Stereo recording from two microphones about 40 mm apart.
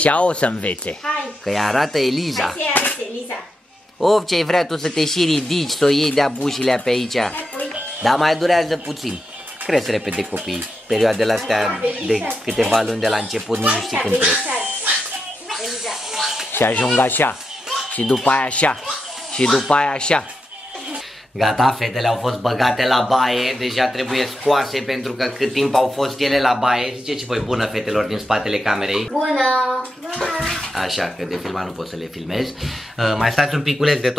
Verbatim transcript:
Ia o să învețe. Hai. Că-i arată Eliza. Hai să-i arăți, Eliza. Of, ce-ai vrea tu să te și ridici, să o iei de-a bușile pe aici. Dar mai durează puțin. Cresc repede copiii. Perioadele astea de câteva luni de la început, nu știi când trec. Și ajung așa. Și după aia așa. Și după aia așa. Gata, fetele au fost băgate la baie. Deja trebuie scoase pentru că cât timp au fost ele la baie. Ziceți voi bună fetelor din spatele camerei. Bună! Așa că de filmat nu pot să le filmez. uh, Mai stați un piculeț de tot.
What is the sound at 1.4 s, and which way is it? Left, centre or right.
Speech, centre.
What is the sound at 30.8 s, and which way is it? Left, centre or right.
Speech, centre.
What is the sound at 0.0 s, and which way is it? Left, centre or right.
Speech, left.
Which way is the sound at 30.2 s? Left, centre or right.
Centre.